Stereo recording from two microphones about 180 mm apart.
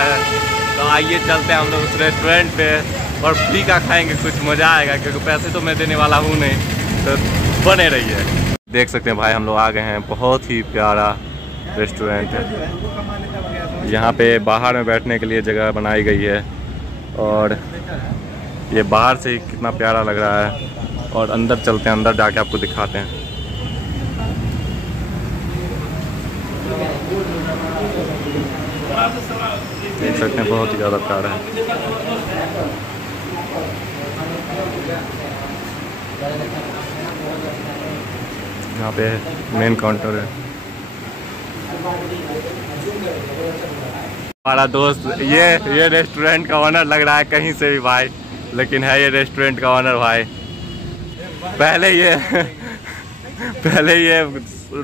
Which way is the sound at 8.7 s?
15° right (ahead or behind).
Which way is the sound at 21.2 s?
25° right (ahead or behind).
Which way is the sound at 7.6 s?
Centre (ahead or behind).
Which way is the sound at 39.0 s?
15° right (ahead or behind).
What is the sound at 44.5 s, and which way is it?
Speech, 20° right (ahead or behind).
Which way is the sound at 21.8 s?
10° right (ahead or behind).